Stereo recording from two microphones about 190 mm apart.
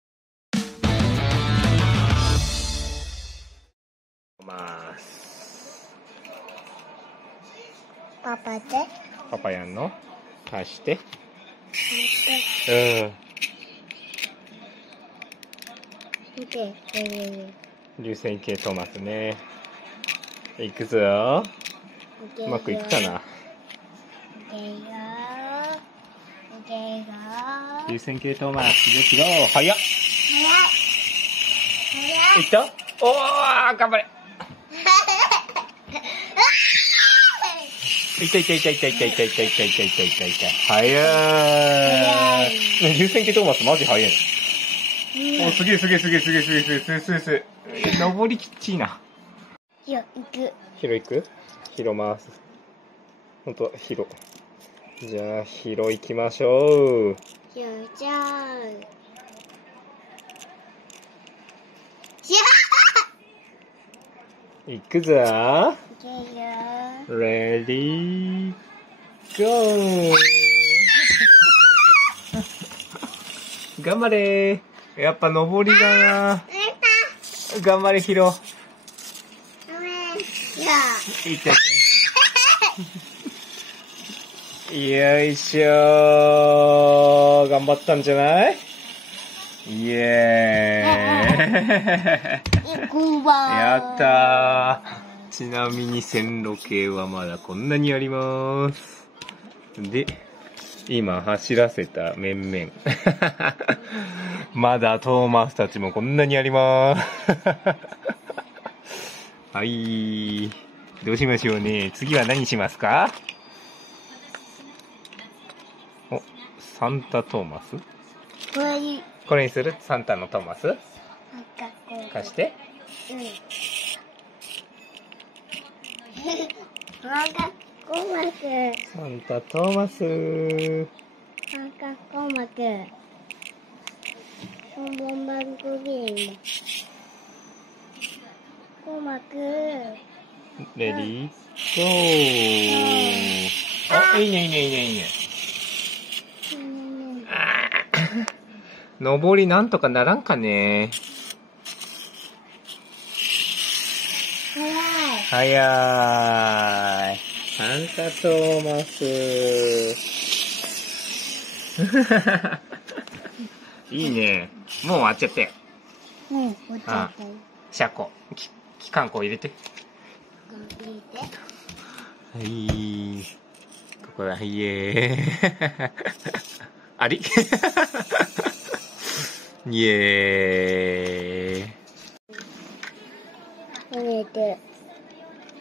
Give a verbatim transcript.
ます。パパでパパやんの貸してうん見て流線形トーマスね。いくぞ。うまくいくかな。流線形トーマスレッツゴー。早っいった。おー頑張れ。いったいったいったいったいったいったいったいったいったいったいったいったいった。早い。流線形トーマスマジ早いの。おすげえすげえすげえすげえすげえすげえすげえすげえすげえ。登りきっちいな。ヒロ行く。ヒロ行く？ヒロ回す。ほんとヒロ。じゃあヒロ行きましょう。ヒロちゃん。行くぞー。レディーゴー。頑張れー。やっぱ登りだな。頑張れヒロ。いったいった。よいしょー。頑張ったんじゃない？イエーイ。やったー。ちなみに線路系はまだこんなにあります。で、今走らせた面々。まだトーマスたちもこんなにあります。はい。どうしましょうね。次は何しますか？お、サンタトーマス？これに。これにする？サンタのトーマス？貸して。うん。サンタトーマス。サンタトーマス。サンタトーマス。ボンボンバルクリーム。トーマス。レディーゴー。あ、いいねいいねいいねいいね。登りなんとかならんかね。早い。早い。サンタトーマス。いいね。もう終わっちゃったよ。うん、終わっちゃった。車庫、機関庫入れて。はい。ここだ、はいえー。ありイエーイ。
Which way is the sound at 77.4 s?
Centre (ahead or behind).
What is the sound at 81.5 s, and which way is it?
Laughter, 55° left (ahead or behind).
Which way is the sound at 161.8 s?
15° left (ahead or behind).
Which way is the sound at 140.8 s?
Centre (ahead or behind).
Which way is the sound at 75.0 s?
10° left (ahead or behind).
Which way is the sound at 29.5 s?
Centre (ahead or behind).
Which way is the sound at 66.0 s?
55° left (ahead or behind).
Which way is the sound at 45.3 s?
15° left (ahead or behind).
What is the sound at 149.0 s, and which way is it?
Speech, 25° left (ahead or behind).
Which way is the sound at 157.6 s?
Centre (ahead or behind).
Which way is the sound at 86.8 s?
Centre (ahead or behind).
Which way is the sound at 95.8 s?
15° left (ahead or behind).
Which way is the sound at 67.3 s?
10° left (ahead or behind).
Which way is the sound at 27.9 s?
15° left (ahead or behind).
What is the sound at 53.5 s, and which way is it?
Speech, 15° left (ahead or behind).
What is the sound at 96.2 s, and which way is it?
Speech, centre (ahead or behind).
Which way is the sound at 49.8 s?
55° left (ahead or behind).